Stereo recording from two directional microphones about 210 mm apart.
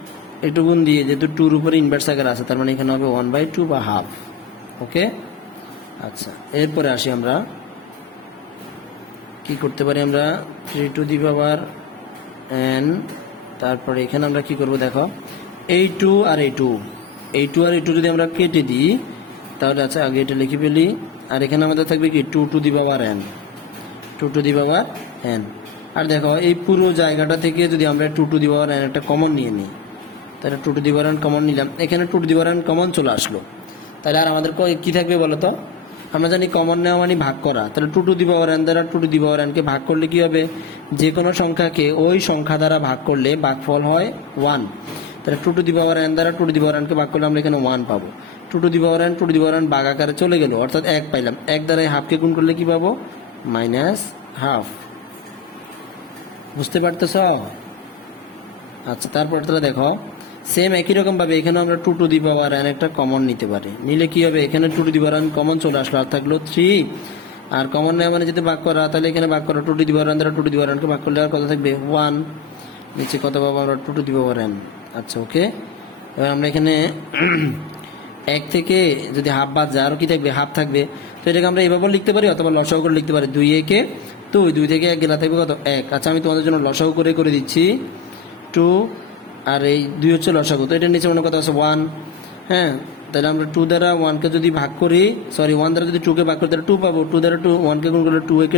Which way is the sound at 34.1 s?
40° left (ahead or behind).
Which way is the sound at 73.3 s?
50° left (ahead or behind).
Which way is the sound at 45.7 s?
50° left (ahead or behind).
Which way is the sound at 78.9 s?
55° left (ahead or behind).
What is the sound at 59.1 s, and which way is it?
A man's voice, 55° left (ahead or behind).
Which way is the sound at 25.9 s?
55° left (ahead or behind).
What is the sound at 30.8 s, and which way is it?
A man's voice, 50° left (ahead or behind).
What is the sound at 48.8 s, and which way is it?
Speech, 50° left (ahead or behind).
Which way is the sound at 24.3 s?
55° left (ahead or behind).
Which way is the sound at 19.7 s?
55° left (ahead or behind).